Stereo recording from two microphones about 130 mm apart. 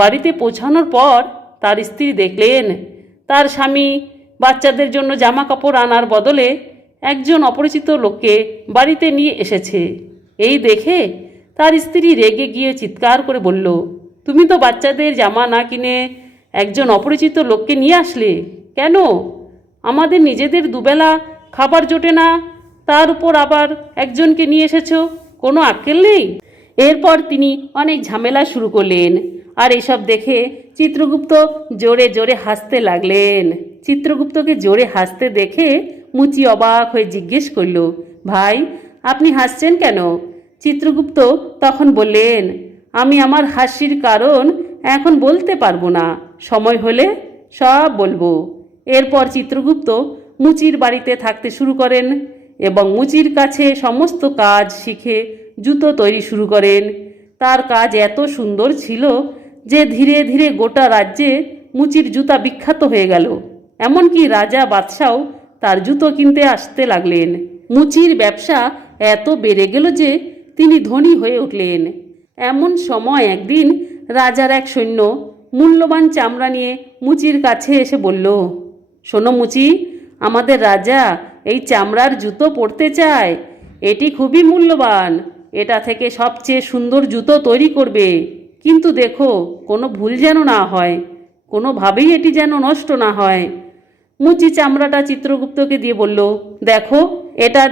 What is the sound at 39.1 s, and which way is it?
A woman's voice, 25° right (ahead or behind).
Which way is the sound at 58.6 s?
20° right (ahead or behind).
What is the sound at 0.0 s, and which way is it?
Speech, 15° right (ahead or behind).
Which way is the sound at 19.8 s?
15° right (ahead or behind).